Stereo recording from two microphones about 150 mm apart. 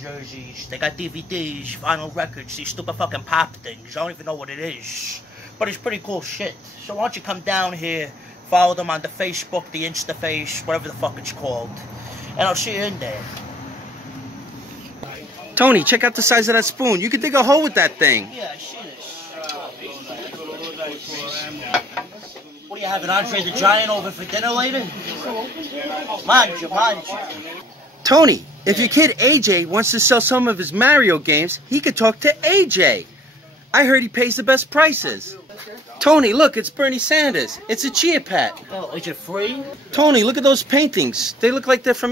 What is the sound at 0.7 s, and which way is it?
Speech, 5° right (ahead or behind).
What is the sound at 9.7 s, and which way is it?
Speech, 15° right (ahead or behind).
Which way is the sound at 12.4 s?
5° right (ahead or behind).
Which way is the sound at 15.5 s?
10° right (ahead or behind).